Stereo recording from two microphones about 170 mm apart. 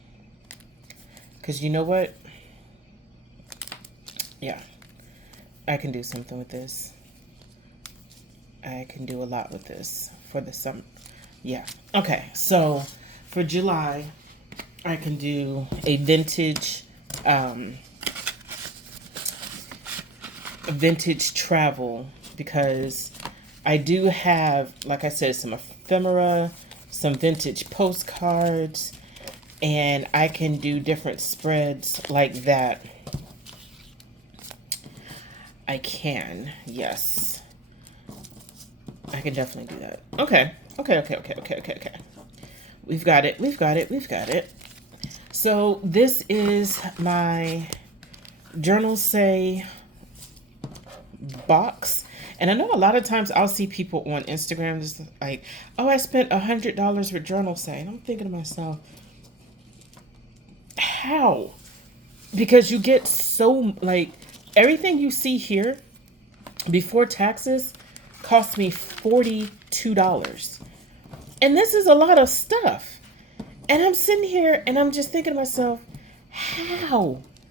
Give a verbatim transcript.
Because you know what? Yeah. I can do something with this. I can do a lot with this for the summer. Yeah. Okay. So for July, I can do a vintage, um, a vintage travel, because I do have, like I said, some ephemera, some vintage postcards, and I can do different spreads like that. I can, yes. I can definitely do that. Okay, okay, okay, okay, okay, okay, okay. We've got it, we've got it, we've got it. So this is my Journal Say box. And I know a lot of times I'll see people on Instagram just like, oh, I spent one hundred dollars for Journal Say. And I'm thinking to myself, how? Because you get so, like, everything you see here before taxes cost me forty-two dollars. And this is a lot of stuff. And I'm sitting here and I'm just thinking to myself, how?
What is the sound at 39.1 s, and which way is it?
A woman's voice, 45° right (ahead or behind).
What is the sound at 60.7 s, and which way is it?
A woman's voice, 45° right (ahead or behind).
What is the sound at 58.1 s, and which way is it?
Speech, 45° right (ahead or behind).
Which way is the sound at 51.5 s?
40° right (ahead or behind).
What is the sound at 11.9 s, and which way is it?
Speech, 40° right (ahead or behind).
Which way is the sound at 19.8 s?
10° right (ahead or behind).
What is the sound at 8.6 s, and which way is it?
Speech, 40° right (ahead or behind).